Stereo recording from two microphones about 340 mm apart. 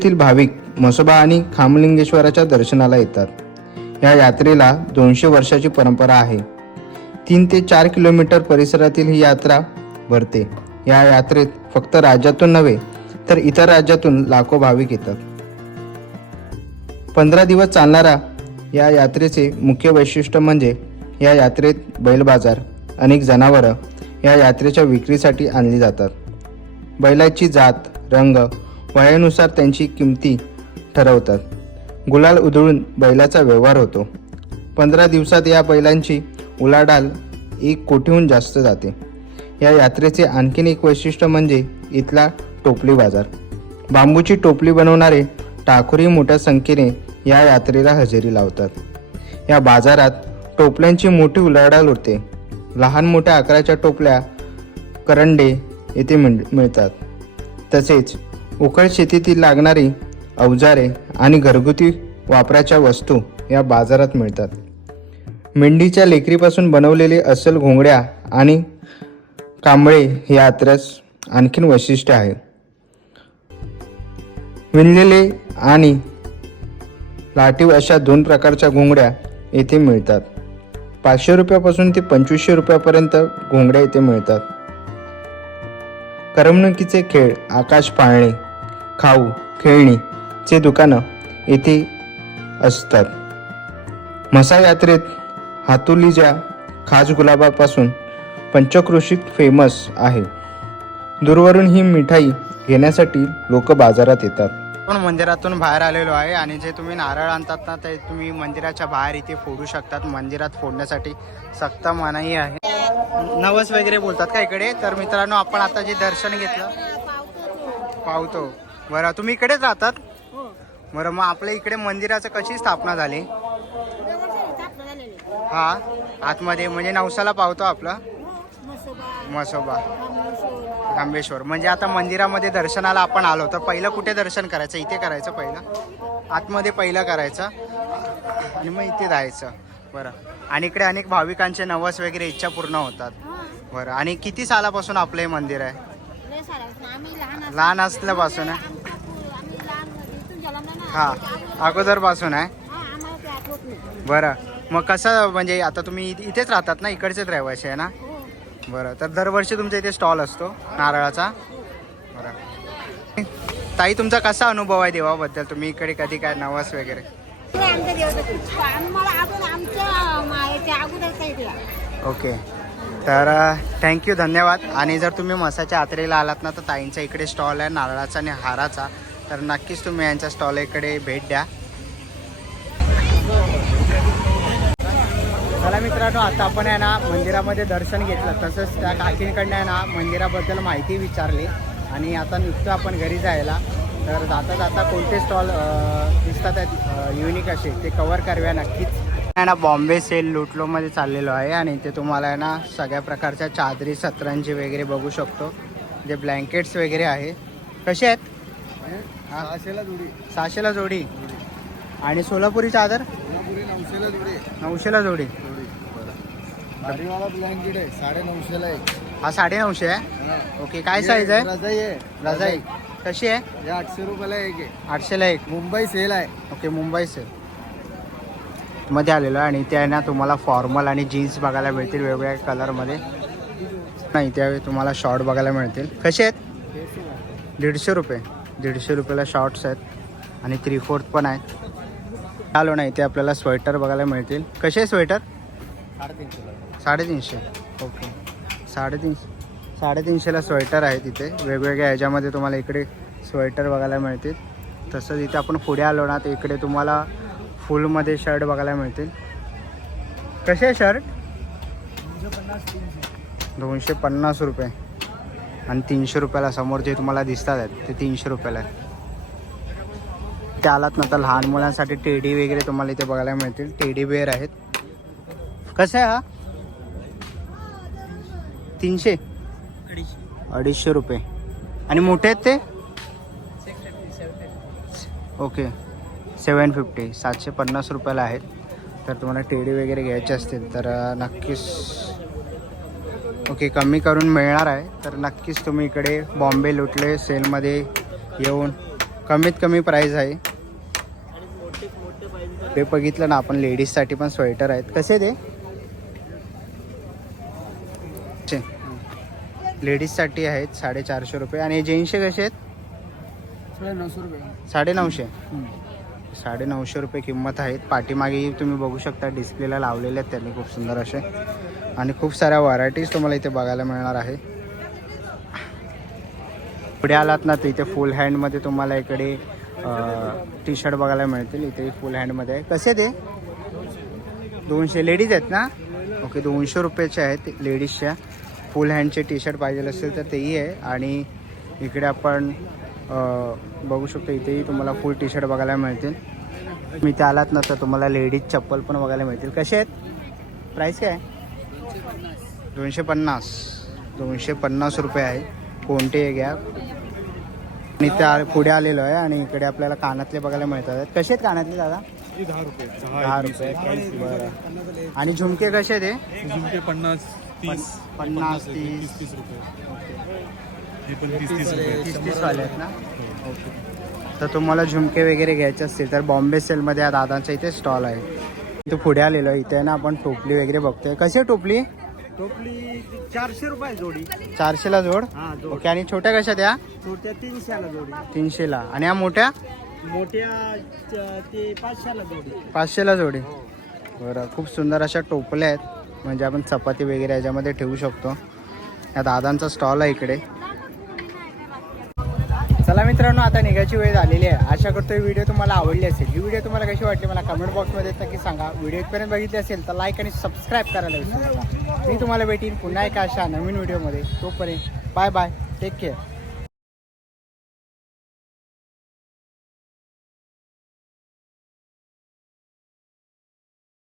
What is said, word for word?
येथील भाविक म्हसोबा आणि खामलिंगेश्वराच्या दर्शनाला येतात। या यात्रेला दोनशे वर्षाची परंपरा आहे। तीन ते चार किलोमीटर परिसरातील ही यात्रा भरते। या यात्रेत फक्त राज्यातून नव्हे तर इतर राज्यातून लाखो भाविक येतात। पंधरा दिवस चालणारा या यात्रेचे मुख्य वैशिष्ट्य म्हणजे या यात्रेत बैल बाजार, अनेक जनावरं या यात्रेच्या विक्रीसाठी आणली जातात। बैलाची जात, रंग, वयानुसार त्यांची किमती ठरवतात। गुलाल उधळून बैलाचा व्यवहार होतो। पंधरा दिवसात या बैलांची उलाढाल एक कोटीहून जास्त जाते। या यात्रेचे आणखीन एक वैशिष्ट्य म्हणजे इथला टोपली बाजार। बांबूची टोपली बनवणारे टाकुरी मोठ्या संख्येने या यात्रेला हजेरी लावतात। या बाजारात टोपल्यांची मोठी उलाढाल होते। लहान मोठ्या आकाराच्या टोपल्या, करंडे येथे मिळतात। तसेच उखळ शेतीतील लागणारी अवजारे आणि घरगुती वापराच्या वस्तू या बाजारात मिळतात। मेंढीच्या लेकरीपासून बनवलेले अस्सल घोंगड्या आणि कांबळे हे यात्रेस आणखीन वैशिष्ट्य आहे। विणलेले आणि लाटीव अशा दोन प्रकारच्या घोंगड्या येथे मिळतात। पाचशे रुपयापासून ते पंचवीसशे रुपयापर्यंत घोंगड्या येथे मिळतात। करमणुकीचे खेळ, आकाश पाळणे, खाऊ, खेळणीचे दुकानं येथे असतात। म्हसा यात्रेत हातुलीच्या खास गुलाबापासून पंचक्रोशीत फेमस आहे। दूरवरून ही मिठाई घेण्यासाठी लोक बाजारात येतात। आपण मंदिरातून बाहेर आलेलो आहे आणि जे तुम्ही नारळ आणतात ना ते तुम्ही मंदिराच्या बाहेर इथे फोडू शकतात। मंदिरात फोडण्यासाठी सक्त मनाई आहे। नवस वगैरे बोलतात का इकडे। तर मित्रांनो, आपण आता जे दर्शन घेतलं पावतो। बरं, तुम्ही इकडेच राहतात? बरं, मग आपल्या इकडे मंदिराचं कशी स्थापना झाली? हा, आतमध्ये म्हणजे नवसाला पावतो आपला म्हसोबा खांबेश्वर। म्हणजे आता मंदिरामध्ये दर्शनाला आपण आलो तर पहिलं कुठे दर्शन करायचं? इथे करायचं पहिलं, आतमध्ये पहिलं करायचं आणि मग इथे जायचं। बरं, आणि इकडे अनेक भाविकांचे नवस वगैरे इच्छा पूर्ण होतात। बरं, आणि किती सालापासून आपलं हे मंदिर आहे? लहान असल्यापासून आहे? हा, अगोदरपासून आहे। बरं, मग कसं म्हणजे आता तुम्ही इथेच राहतात ना, इकडचेच रहिवासी आहे ना? बरं, तर दरवर्षी तुमच्या इथे स्टॉल असतो नारळाचा? बरं, ताई तुमचा कसा अनुभव आहे देवाबद्दल? तुम्ही इकडे कधी काय नवस वगैरे? ओके, तर थँक्यू, धन्यवाद। आणि जर तुम्ही म्हसाच्या यात्रेला आलात ना तर ताईंचा इकडे स्टॉल आहे नारळाचा आणि हाराचा, तर नक्कीच तुम्ही यांच्या स्टॉल इकडे भेट द्या। चला मित्रांनो, आता आपण आहे ना मंदिरामध्ये दर्शन घेतलं, तसंच त्या काकींकडनं आहे ना मंदिराबद्दल माहिती विचारली आणि आता निघतो आपण घरी जायला। तर जाता जाता कोणते स्टॉल दिसतात आहेत युनिक असे ते कवर करूया नक्कीच। आहे ना बॉम्बे सेल लुटलोमध्ये चाललेलो आहे आणि इथे तुम्हाला आहे ना सगळ्या प्रकारच्या चादरी, सतरंजी वगैरे बघू शकतो, जे ब्लँकेट्स वगैरे आहे। कसे आहेत? सहाशेला जोडी सहाशेला जोडी आणि सोलापुरी चादर नऊशेला जोडी नऊशेला जोडी भारीवाला ब्लँकेट आहे साडे नऊशेला एक। हा साडे नऊशे आहे? ओके, काय साईज आहे? रजाई आहे। रजाई कशी आहे? आठशे रुपयाला एक आहे। आठशेला एक? मुंबई सेल आहे। Okay, Mumbai sale. मध्ये आलेलो आहे आणि त्या ना तुम्हाला फॉर्मल आणि जीन्स बघायला मिळतील वेगवेगळ्या कलरमध्ये. नाही त्यावेळी तुम्हाला शॉर्ट बघायला मिळतील. कसे आहेत? दीडशे रुपये दीडशे रुपयाला शॉर्ट्स आहेत आणि थ्री फोर्थ पण आहेत. आलो नाही ते आपल्याला स्वेटर बघायला मिळतील. कसे आहे स्वेटर? साडेतीनशे साडेतीनशे ओके साडेतीनशे साडेतीनशेला स्वेटर आहे तिथे वेगवेगळ्या ह्याच्यामध्ये तुम्हाला इकडे स्वेटर बघायला मिळतील. तसंच इथे आपण पुढे आलो ना तर इकडे तुम्हाला फुलमध्ये शर्ट बघायला मिळतील. कसे आहे शर्ट? दोनशे पन्नास रुपये आणि तीनशे रुपयाला समोर जे तुम्हाला दिसतात आहेत ते तीनशे रुपयाला आहे. ते आलात ना तर लहान मुलांसाठी टेडी वगैरे तुम्हाला इथे बघायला मिळतील. टेडी बेअर आहेत. कसं आहे हा? तीनशे अडीचशे रुपये आणि मोठे आहेत ते ओके सेवन फिफ्टी सातशे पन्नास रुपयाला आहेत. तर तुम्हाला टेडी वगैरे घ्यायचे असतील तर नक्कीच ओके कमी करून मिळणार आहे. तर नक्कीच तुम्ही इकडे बॉम्बे लुटले सेलमध्ये येऊन कमीत कमी प्राईज आहे. ते बघितलं ना आपण लेडीजसाठी पण स्वेटर आहेत. कसे ते लेडीजसाठी आहेत साडेचारशे रुपये आणि जेंट्सचे कसे आहेत? साडे नऊशे रुपये साडे नऊशे साडे नऊशे रुपये किंमत आहेत. पाठीमागे तुम्ही बघू शकता डिस्प्लेला लावलेले आहेत त्यांनी खूप सुंदर असे आणि खूप साऱ्या व्हरायटीज तुम्हाला इथे बघायला मिळणार आहे. पुढे आलात ना तर इथे फुल हँडमध्ये तुम्हाला इकडे टी शर्ट बघायला मिळतील. इथे फुल हँडमध्ये आहे. कसे ते? दोनशे लेडीज आहेत ना ओके दोनशे रुपयाचे आहेत लेडीजच्या. फुल हँडचे टी शर्ट पाहिजे असेल तर तेही आहे. आणि इकडे आपण बघू शकतो इथेही तुम्हाला फुल टी शर्ट बघायला मिळतील. मी ते आलात ना तर तुम्हाला लेडीज चप्पल पण बघायला मिळतील. कसे आहेत? प्राईस काय? दोनशे पन्नास दोनशे पन्नास रुपये आहे. कोणते घ्या. आणि त्या पुढे आलेलो आहे आणि इकडे आपल्याला कानातले बघायला मिळतात. कसे आहेत कानातले दादा? दहा रुपये दहा रुपये बरं. आणि झुमके कसे ते? झुमके पन्नास तीस पन्नास तीस तीस रुपये ओके तीस तीस वाले आहेत ना ओके. तर तुम्हाला झुमके वगैरे घ्यायचे असतील तर बॉम्बे सेलमध्ये या दादांच्या इथे स्टॉल आहे. इथे पुढे आलेलो आहे. इथे ना आपण टोपली वगैरे बघतोय. कशी आहे टोपली? टोपली चारशे रुपये जोडी चारशेला जोड ओके. आणि छोट्या कशा त्या? छोट्या तीनशेला जोडी तीनशेला. आणि या मोठ्या? मोठ्या ते पाचशेला जोडी पाचशेला जोडी बरं. खूप सुंदर अशा टोपल्या आहेत म्हणजे आपण चपाती वगैरे याच्यामध्ये ठेवू शकतो. या दादांचा स्टॉल आहे इकडे. चला मित्रांनो आता निघायची वेळ झालेली आहे. आशा करतो ही व्हिडिओ तुम्हाला आवडली असेल. ही व्हिडिओ तुम्हाला कशी वाटली मला कमेंट बॉक्समध्ये नक्की सांगा. व्हिडिओ इथपर्यंत बघितली असेल तर लाईक आणि सबस्क्राईब करायला विसरू नका. मी तुम्हाला भेटीन पुन्हा एका अशा नवीन व्हिडिओमध्ये. तोपर्यंत बाय बाय टेक केअर.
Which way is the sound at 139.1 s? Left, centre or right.
Centre.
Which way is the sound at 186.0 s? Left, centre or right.
Centre.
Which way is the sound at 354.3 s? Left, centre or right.
Centre.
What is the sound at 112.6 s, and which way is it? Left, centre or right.
A woman's voice, left.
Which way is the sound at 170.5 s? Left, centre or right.
Centre.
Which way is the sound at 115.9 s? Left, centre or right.
Left.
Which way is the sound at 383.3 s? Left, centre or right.
Centre.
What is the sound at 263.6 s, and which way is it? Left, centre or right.
Speech, centre.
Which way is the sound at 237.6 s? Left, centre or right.
Centre.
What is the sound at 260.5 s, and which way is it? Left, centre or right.
Speech, centre.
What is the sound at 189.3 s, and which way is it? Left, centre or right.
Speech, centre.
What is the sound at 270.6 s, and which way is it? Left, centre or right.
Speech, centre.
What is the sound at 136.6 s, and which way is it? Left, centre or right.
Speech, centre.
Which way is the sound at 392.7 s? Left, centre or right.
Centre.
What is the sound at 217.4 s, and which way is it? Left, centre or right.
Speech, centre.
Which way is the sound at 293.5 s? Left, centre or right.
Right.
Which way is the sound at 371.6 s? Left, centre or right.
Right.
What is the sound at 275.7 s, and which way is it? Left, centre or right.
Speech, centre.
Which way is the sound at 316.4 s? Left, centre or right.
Centre.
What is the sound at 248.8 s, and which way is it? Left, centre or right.
Speech, centre.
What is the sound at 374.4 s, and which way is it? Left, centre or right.
Speech, centre.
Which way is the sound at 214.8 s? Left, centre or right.
Centre.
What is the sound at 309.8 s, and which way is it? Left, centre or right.
Speech, centre.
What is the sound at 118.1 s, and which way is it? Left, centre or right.
A man's voice, centre.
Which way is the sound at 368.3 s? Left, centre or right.
Centre.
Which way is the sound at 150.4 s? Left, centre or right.
Left.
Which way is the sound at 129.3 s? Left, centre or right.
Centre.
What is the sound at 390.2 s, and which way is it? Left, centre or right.
Speech, left.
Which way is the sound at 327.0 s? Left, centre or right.
Centre.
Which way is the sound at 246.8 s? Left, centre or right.
Centre.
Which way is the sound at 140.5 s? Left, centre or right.
Centre.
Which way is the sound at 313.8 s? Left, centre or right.
Centre.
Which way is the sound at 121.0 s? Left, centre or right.
Centre.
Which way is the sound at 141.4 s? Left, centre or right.
Centre.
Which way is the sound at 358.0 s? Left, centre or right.
Centre.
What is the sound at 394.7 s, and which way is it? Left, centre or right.
Speech, centre.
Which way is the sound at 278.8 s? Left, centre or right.
Centre.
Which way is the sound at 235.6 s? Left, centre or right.
Centre.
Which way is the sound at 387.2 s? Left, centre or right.
Centre.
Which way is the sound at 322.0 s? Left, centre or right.
Centre.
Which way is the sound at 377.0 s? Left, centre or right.
Centre.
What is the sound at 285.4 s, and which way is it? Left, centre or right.
Speech, centre.